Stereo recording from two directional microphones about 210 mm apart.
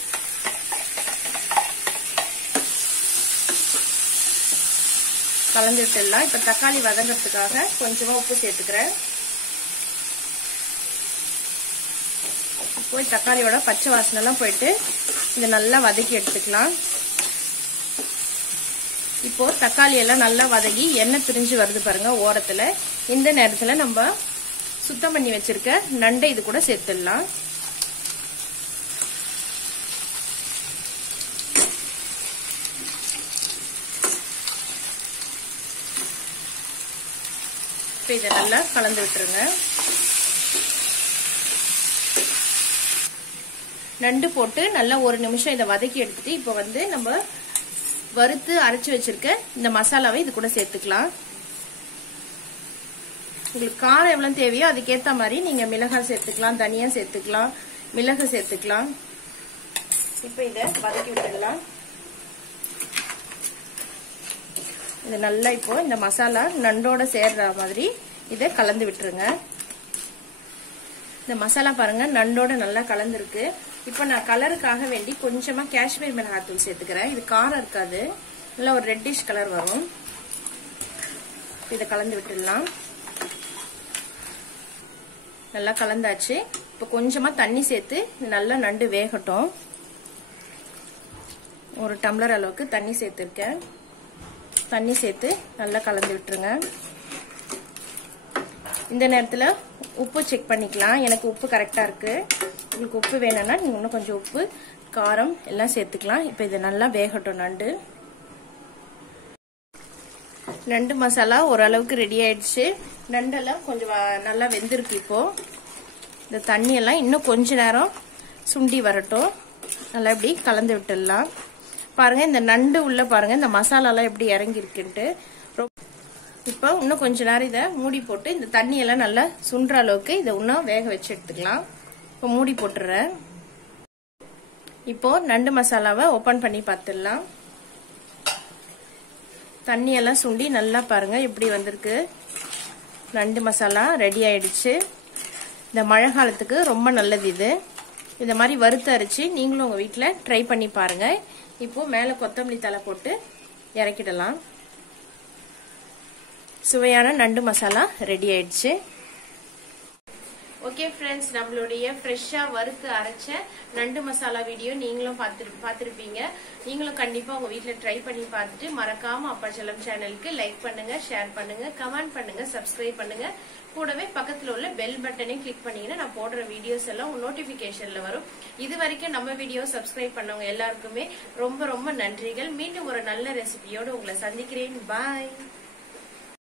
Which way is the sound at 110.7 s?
45° left (ahead or behind).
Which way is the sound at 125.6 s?
50° left (ahead or behind).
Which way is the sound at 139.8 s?
55° left (ahead or behind).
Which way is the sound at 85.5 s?
50° left (ahead or behind).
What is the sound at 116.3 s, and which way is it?
Speech, 55° left (ahead or behind).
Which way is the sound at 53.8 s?
50° left (ahead or behind).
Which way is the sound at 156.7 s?
50° left (ahead or behind).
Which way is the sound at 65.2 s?
45° left (ahead or behind).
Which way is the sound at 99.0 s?
50° left (ahead or behind).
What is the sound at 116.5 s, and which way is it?
A woman's voice, 55° left (ahead or behind).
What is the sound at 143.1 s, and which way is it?
A woman's voice, 50° left (ahead or behind).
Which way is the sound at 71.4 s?
50° left (ahead or behind).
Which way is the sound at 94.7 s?
50° left (ahead or behind).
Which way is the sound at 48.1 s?
50° left (ahead or behind).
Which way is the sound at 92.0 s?
50° left (ahead or behind).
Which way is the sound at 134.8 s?
45° left (ahead or behind).